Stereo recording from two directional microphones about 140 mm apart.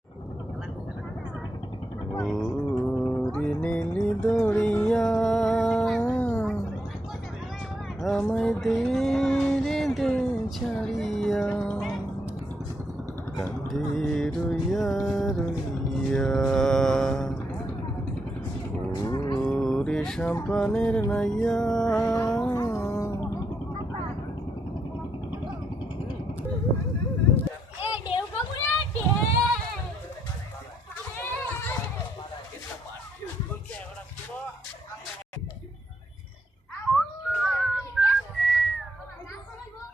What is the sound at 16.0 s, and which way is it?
Mantra, 5° left (ahead or behind).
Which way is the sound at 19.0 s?
25° left (ahead or behind).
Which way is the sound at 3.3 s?
10° left (ahead or behind).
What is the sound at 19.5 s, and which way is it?
Music, 5° left (ahead or behind).